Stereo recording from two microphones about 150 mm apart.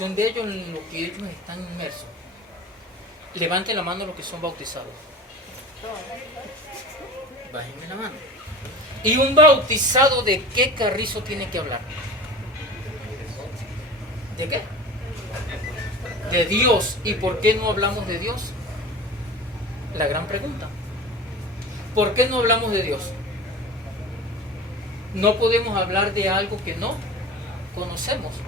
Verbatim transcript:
De ellos en lo que ellos están inmersos. Levanten la mano los que son bautizados. Bájenme la mano. ¿Y un bautizado de qué carrizo tiene que hablar? ¿De qué? De Dios. ¿Y por qué no hablamos de Dios? La gran pregunta. ¿Por qué no hablamos de Dios? No podemos hablar de algo que no conocemos.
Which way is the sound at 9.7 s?
25° right (ahead or behind).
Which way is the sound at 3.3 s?
25° right (ahead or behind).